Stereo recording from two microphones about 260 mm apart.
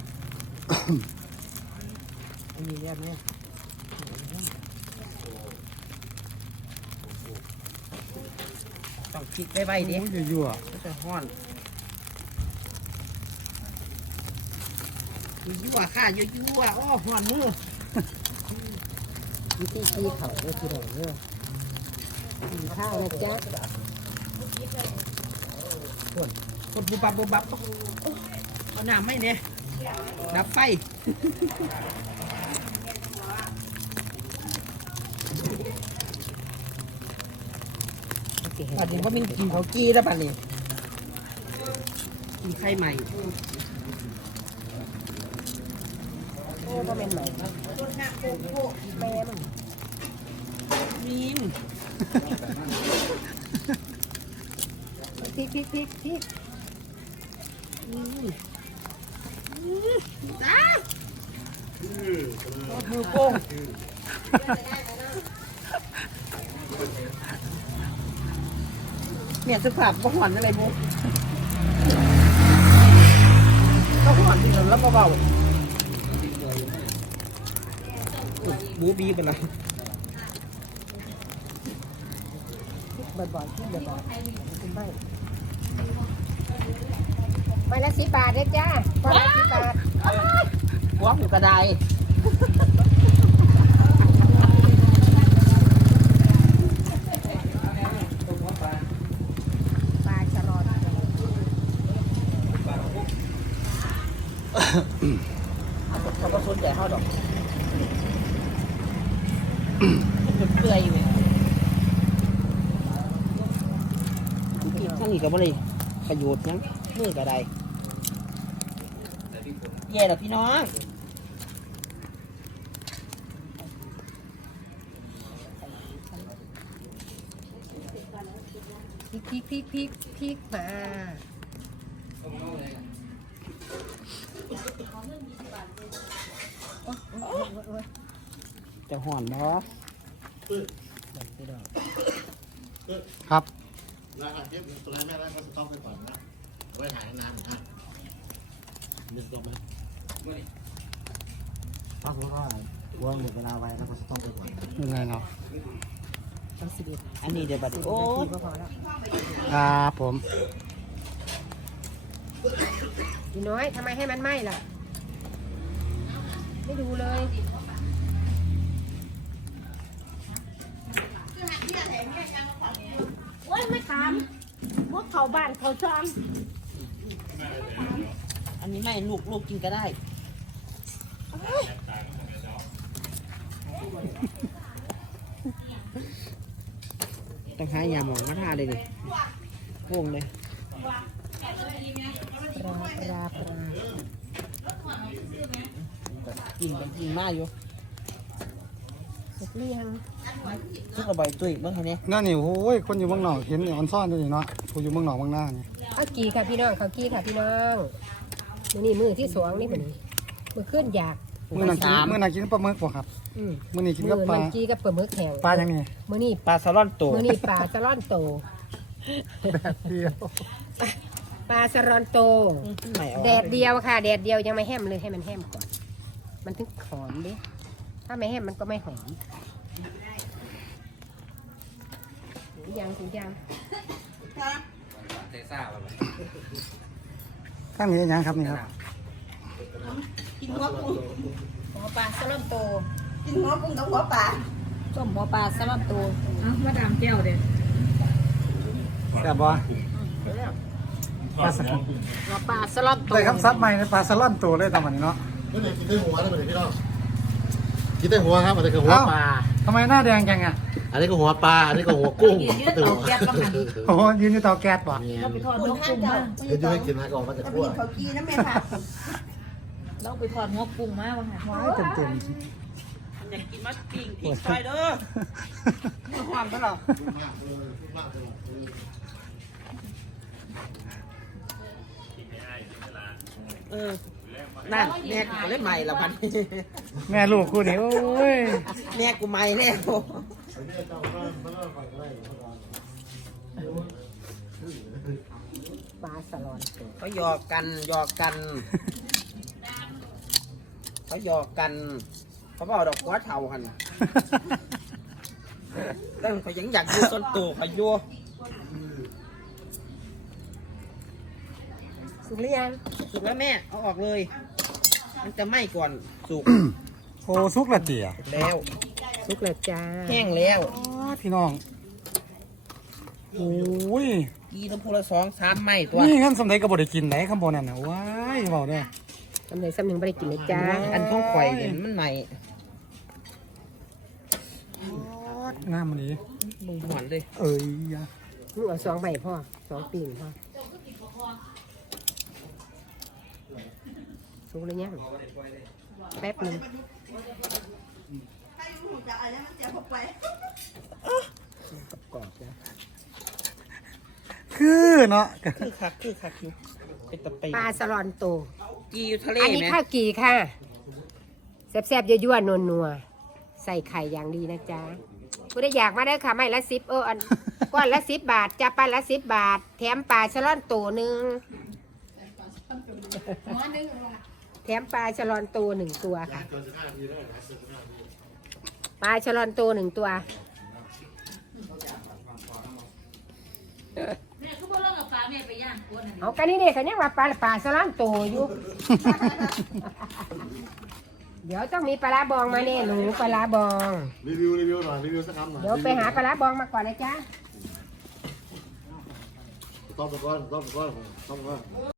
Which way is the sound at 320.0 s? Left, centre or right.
Left.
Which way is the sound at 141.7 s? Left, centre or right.
Right.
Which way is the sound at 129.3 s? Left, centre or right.
Centre.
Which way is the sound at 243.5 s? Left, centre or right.
Centre.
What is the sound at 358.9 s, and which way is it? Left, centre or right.
Speech, left.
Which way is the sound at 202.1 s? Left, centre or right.
Centre.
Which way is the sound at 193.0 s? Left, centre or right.
Centre.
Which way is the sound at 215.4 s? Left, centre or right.
Centre.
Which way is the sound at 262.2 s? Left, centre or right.
Left.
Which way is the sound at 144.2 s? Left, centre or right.
Right.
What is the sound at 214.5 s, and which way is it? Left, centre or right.
A woman's voice, centre.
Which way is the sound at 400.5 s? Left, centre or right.
Left.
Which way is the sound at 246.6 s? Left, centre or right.
Left.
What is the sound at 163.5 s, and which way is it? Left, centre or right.
Speech, centre.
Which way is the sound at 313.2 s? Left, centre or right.
Left.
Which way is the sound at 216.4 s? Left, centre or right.
Left.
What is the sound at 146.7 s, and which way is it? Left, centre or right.
Speech, right.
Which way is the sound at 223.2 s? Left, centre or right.
Centre.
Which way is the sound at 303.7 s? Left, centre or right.
Centre.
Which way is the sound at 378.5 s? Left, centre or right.
Centre.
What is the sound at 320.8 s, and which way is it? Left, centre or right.
Speech, centre.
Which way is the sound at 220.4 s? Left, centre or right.
Right.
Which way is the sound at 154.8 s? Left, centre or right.
Centre.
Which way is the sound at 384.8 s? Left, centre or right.
Right.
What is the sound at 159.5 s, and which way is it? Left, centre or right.
Speech, centre.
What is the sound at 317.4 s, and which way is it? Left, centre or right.
Speech, centre.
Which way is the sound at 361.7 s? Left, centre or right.
Centre.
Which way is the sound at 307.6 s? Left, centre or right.
Centre.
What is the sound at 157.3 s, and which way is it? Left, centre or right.
Speech, left.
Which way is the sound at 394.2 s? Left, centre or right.
Left.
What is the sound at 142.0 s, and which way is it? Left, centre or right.
Cough, right.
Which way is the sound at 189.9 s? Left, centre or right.
Left.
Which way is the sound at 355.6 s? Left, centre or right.
Left.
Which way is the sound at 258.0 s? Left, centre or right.
Centre.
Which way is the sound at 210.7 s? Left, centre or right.
Right.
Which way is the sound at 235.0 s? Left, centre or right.
Centre.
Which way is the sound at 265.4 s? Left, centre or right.
Left.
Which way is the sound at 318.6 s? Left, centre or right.
Centre.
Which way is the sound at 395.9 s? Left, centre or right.
Centre.